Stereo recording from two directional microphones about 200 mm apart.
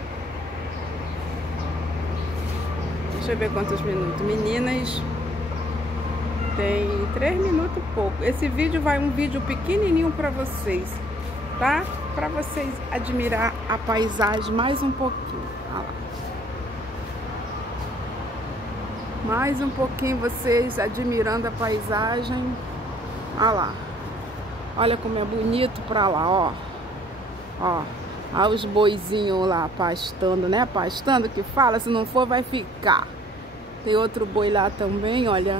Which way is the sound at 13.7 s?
20° right (ahead or behind).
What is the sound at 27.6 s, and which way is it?
Speech, 20° right (ahead or behind).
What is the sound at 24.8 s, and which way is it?
Speech, 30° right (ahead or behind).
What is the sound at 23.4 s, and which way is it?
Speech, 20° right (ahead or behind).